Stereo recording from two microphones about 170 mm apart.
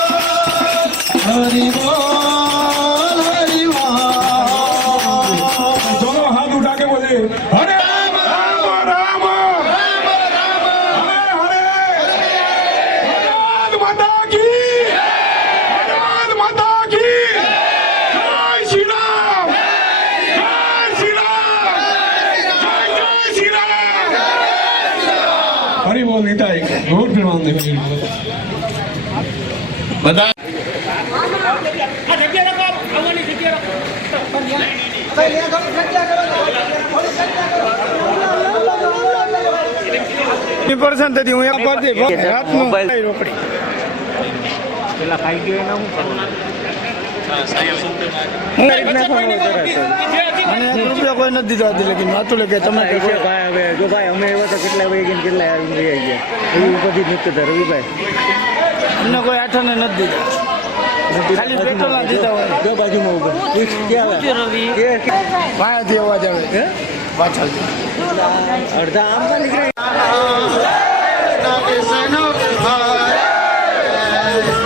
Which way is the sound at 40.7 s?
15° left (ahead or behind).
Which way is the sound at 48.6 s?
60° left (ahead or behind).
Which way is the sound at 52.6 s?
60° left (ahead or behind).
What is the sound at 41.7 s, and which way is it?
Speech, 30° left (ahead or behind).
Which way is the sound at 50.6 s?
20° left (ahead or behind).